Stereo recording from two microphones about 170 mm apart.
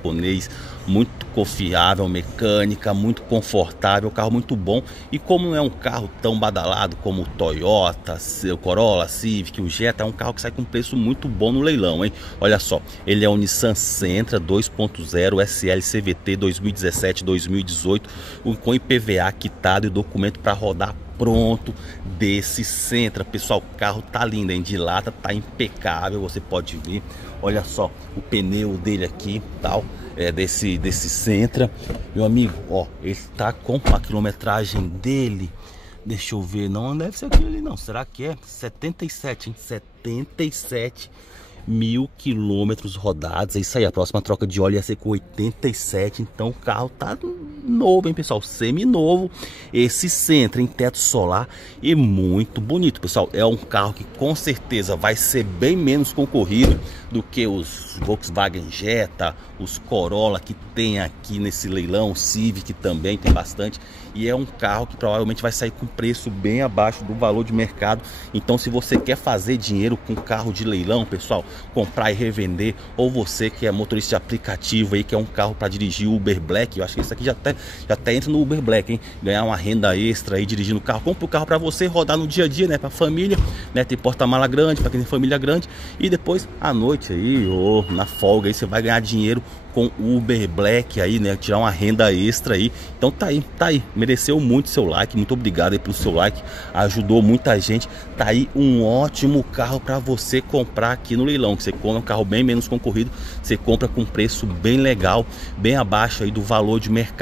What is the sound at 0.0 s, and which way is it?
Speech, centre (ahead or behind).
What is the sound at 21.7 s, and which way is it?
Speech, 10° left (ahead or behind).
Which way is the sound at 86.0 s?
Centre (ahead or behind).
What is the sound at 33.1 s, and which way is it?
Speech, 5° left (ahead or behind).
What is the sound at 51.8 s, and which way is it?
Speech, centre (ahead or behind).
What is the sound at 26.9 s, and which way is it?
A man's voice, 10° right (ahead or behind).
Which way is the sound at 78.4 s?
10° left (ahead or behind).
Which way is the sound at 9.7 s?
15° left (ahead or behind).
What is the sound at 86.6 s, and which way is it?
Speech, 15° right (ahead or behind).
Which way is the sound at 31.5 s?
35° left (ahead or behind).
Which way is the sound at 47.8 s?
10° left (ahead or behind).